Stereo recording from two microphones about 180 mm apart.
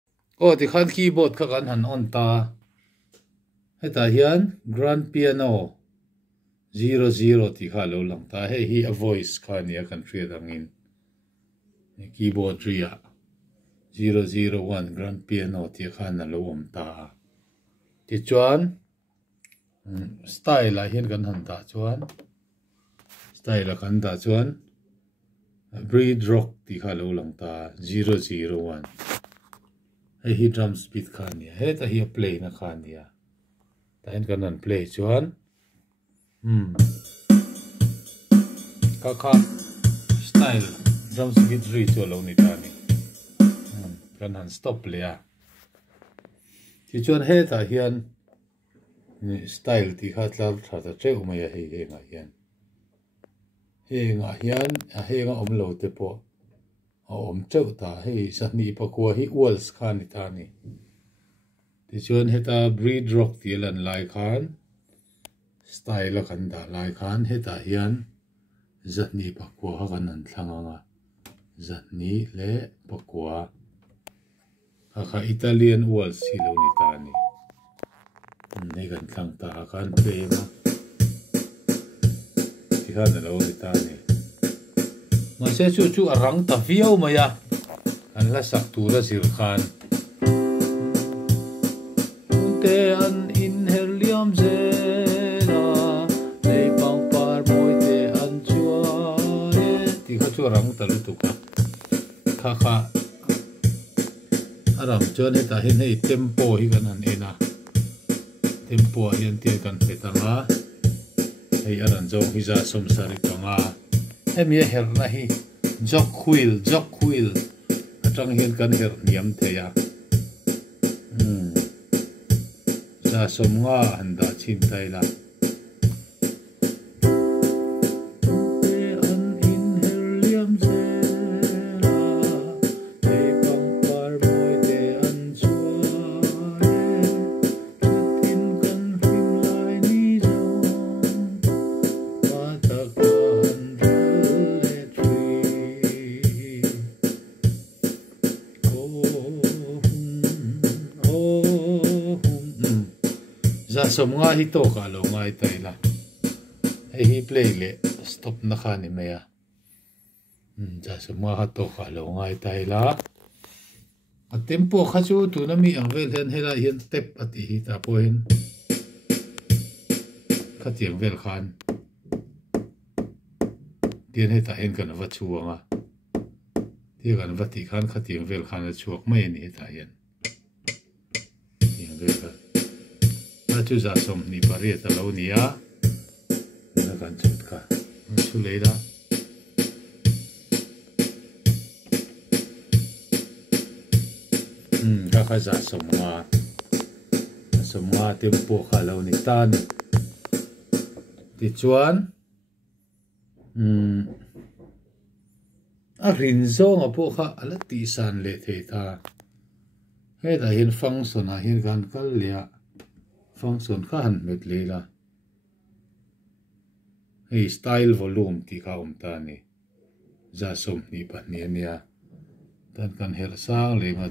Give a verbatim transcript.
oh ti khan keyboard ka kan han on ta heta hian grand piano zero zero ti kha lo lang ta he hi a voice kha nia kan thria dangin keyboard ria zero zero one grand piano ti kha na lo om ta ti chuan style a hian kan han ta chuan style a kan ta chuan breed rock ti kha lo lang ta zero zero one he hi drum speed kha nia he ta hi play na kha nia ta hian kan han play chuan hmm ka kha style drum speed ri chu lo ni ta ni kan han stop le a ti chuan he ta hian ni style ti kha tlar tha ta che u mai a he he nga hian he nga hian a he nga om lo te po a om cheu ta he sa ni pa ko hi walls kha ni ta ni ti chuan he ta breed rock ti lan lai khan style a kan da lai khan he ta hian zat ni pa ko ha kan an thlanga nga zat ni le pa ko kha Italian waltz hi lo ni ta ni nei kan thlang ta kan pe ma ti khan lo ni ta ni ma se chu chu arang ta viau ma ya an la sak tu ra zir khan te an in herliam zena nei pang par moi te an chua ti kha chu arang ta lu tu ka kha kha aram chuan heta hin hei tempo hi kan an ena tempo hian tir kan petanga hei aran jong hi za som sari tanga hemi herna hi jok wheel jok wheel atang hian kan her niam theya hmm za som nga handa chin taila som nga hi to ka lo ngai taila hei hi play le stop na kha ni me ya hm ja som nga ha to ka lo ngai taila a tempo kha chu tu na mi ang vel hen hela hian step ati hi ta poin kha tiang vel khan tian he ta hen kan va chuanga ti kan va ti khan kha tiang vel khan a chuak mai ni ta hian tiang vel khan chu za som ni pare ta lo nia na kan chut ka chu leida hm ka kha za som ma som ma tempo kha lo ni tan ti chuan hm a rin zong a po kha ala ti san le the ta he da hin function a hin gan kal lia function kha han met leila hei style volume ti kha um ta ni za som ni pa ni ania tan kan her sang le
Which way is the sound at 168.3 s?
60° left (ahead or behind).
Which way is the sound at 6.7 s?
10° left (ahead or behind).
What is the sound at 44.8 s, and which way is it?
Speech, 5° left (ahead or behind).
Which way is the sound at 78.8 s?
10° left (ahead or behind).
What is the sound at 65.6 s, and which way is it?
Speech, 10° left (ahead or behind).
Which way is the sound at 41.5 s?
5° left (ahead or behind).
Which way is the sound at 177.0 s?
5° left (ahead or behind).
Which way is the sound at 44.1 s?
Centre (ahead or behind).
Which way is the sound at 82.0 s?
30° right (ahead or behind).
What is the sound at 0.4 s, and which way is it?
Speech, 5° left (ahead or behind).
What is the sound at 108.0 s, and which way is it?
Music, 45° left (ahead or behind).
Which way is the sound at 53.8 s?
15° left (ahead or behind).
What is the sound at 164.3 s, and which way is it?
Speech, 5° left (ahead or behind).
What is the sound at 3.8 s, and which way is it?
Speech, 5° left (ahead or behind).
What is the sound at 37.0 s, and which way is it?
Music, 35° left (ahead or behind).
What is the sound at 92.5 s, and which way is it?
Music, 10° left (ahead or behind).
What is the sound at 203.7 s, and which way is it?
Speech, 5° left (ahead or behind).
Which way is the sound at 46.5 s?
5° left (ahead or behind).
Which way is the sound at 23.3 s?
10° left (ahead or behind).